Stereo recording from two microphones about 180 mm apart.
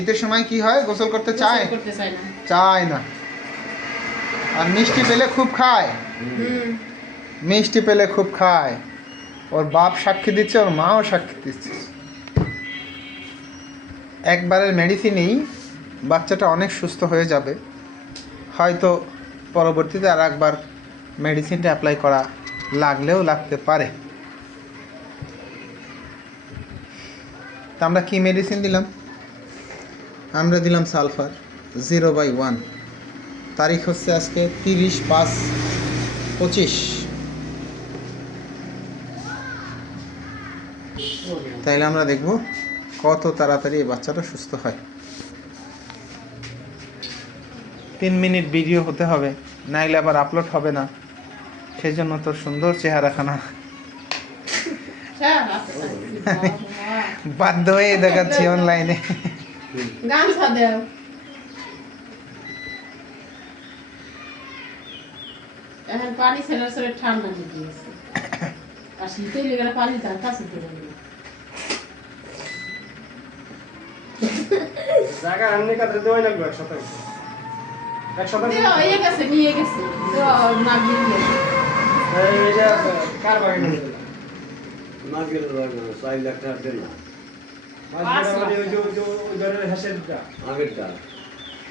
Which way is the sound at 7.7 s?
15° right (ahead or behind).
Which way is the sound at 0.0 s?
Centre (ahead or behind).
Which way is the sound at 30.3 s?
25° left (ahead or behind).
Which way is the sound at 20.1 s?
Centre (ahead or behind).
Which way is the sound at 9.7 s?
5° right (ahead or behind).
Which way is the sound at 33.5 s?
20° left (ahead or behind).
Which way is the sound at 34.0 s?
35° left (ahead or behind).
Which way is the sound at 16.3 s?
5° right (ahead or behind).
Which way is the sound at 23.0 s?
5° right (ahead or behind).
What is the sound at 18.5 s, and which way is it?
Speech, centre (ahead or behind).